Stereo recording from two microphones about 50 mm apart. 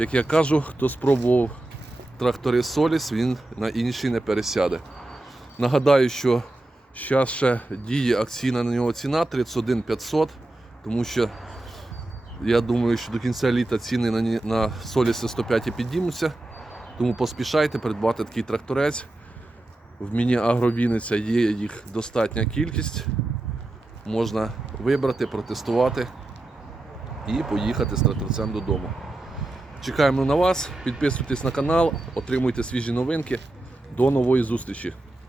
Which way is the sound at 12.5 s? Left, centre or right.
Centre.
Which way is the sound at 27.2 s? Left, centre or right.
Centre.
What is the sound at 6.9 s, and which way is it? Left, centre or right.
Speech, left.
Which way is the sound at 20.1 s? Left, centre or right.
Left.